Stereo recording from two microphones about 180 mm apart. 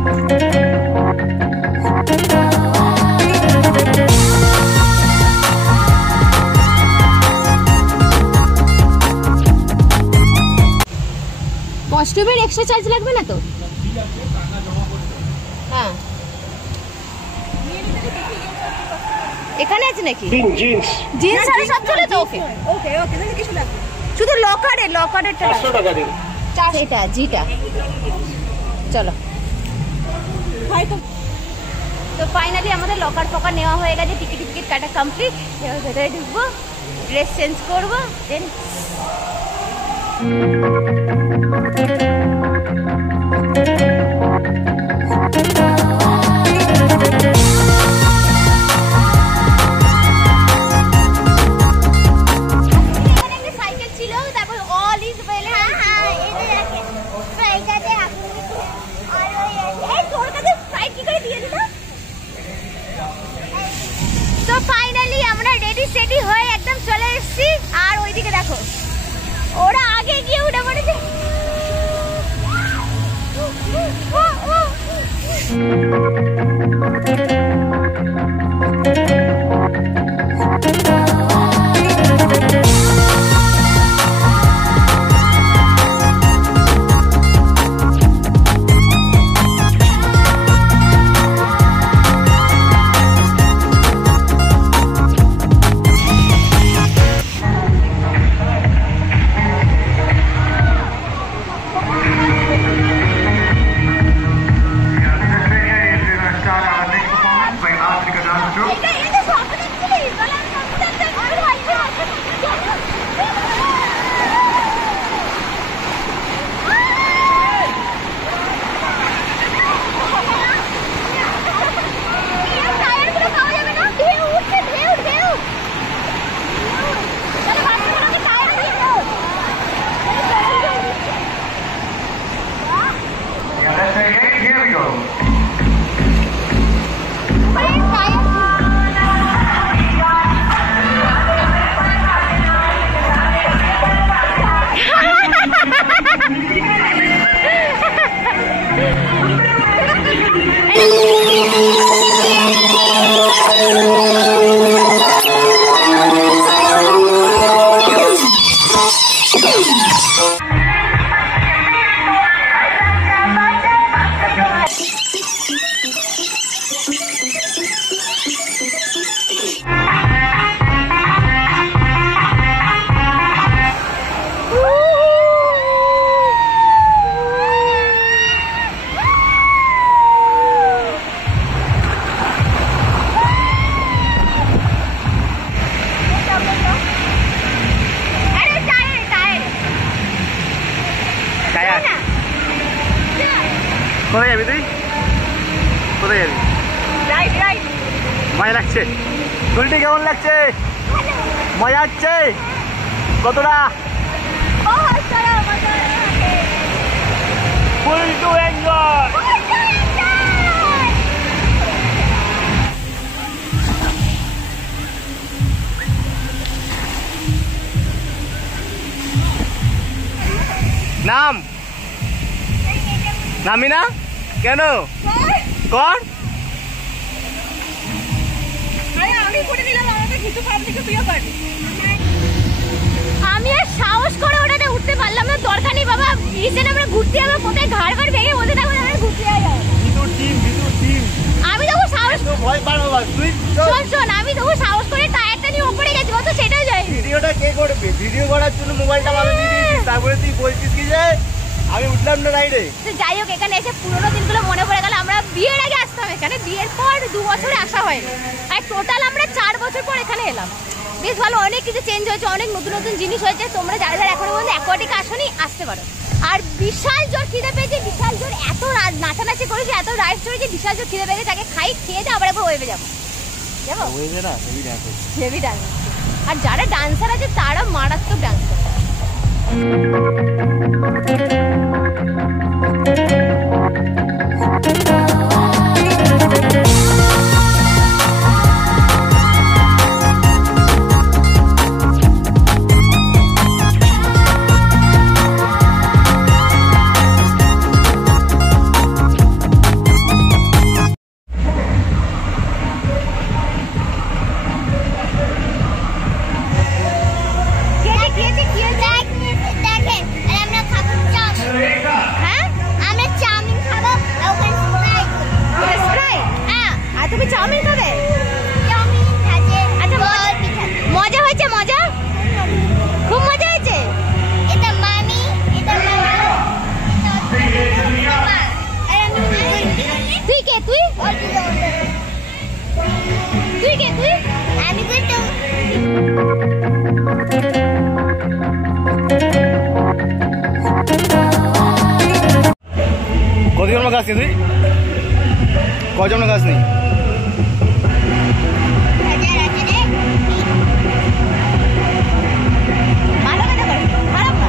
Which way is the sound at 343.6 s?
10° right (ahead or behind).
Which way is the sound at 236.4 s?
Centre (ahead or behind).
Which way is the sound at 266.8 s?
5° right (ahead or behind).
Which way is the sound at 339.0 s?
Centre (ahead or behind).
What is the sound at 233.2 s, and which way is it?
Speech, 10° left (ahead or behind).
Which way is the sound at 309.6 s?
5° right (ahead or behind).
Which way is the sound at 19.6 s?
5° right (ahead or behind).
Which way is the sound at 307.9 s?
15° right (ahead or behind).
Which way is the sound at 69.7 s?
10° left (ahead or behind).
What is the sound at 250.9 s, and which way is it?
Speech, centre (ahead or behind).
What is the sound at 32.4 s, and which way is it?
Speech, centre (ahead or behind).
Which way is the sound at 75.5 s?
Centre (ahead or behind).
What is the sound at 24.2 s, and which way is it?
A woman's voice, 15° left (ahead or behind).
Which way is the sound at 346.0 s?
10° right (ahead or behind).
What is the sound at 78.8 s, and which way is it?
Music, centre (ahead or behind).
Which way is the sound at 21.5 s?
Centre (ahead or behind).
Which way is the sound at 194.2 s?
10° left (ahead or behind).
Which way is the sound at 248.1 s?
10° left (ahead or behind).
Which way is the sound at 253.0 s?
5° left (ahead or behind).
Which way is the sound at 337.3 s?
Centre (ahead or behind).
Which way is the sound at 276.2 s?
5° right (ahead or behind).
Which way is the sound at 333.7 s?
30° right (ahead or behind).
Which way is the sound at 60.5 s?
5° right (ahead or behind).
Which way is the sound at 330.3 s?
20° right (ahead or behind).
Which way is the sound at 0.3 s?
Centre (ahead or behind).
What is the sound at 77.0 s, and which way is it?
Music, centre (ahead or behind).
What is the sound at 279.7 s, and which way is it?
Music, centre (ahead or behind).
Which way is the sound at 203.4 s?
15° left (ahead or behind).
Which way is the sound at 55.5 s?
60° right (ahead or behind).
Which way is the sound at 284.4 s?
Centre (ahead or behind).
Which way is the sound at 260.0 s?
Centre (ahead or behind).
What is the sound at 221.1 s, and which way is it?
Speech, 5° left (ahead or behind).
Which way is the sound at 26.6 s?
20° right (ahead or behind).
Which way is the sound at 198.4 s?
5° left (ahead or behind).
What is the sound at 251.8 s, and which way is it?
Speech, 15° left (ahead or behind).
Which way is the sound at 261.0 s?
Centre (ahead or behind).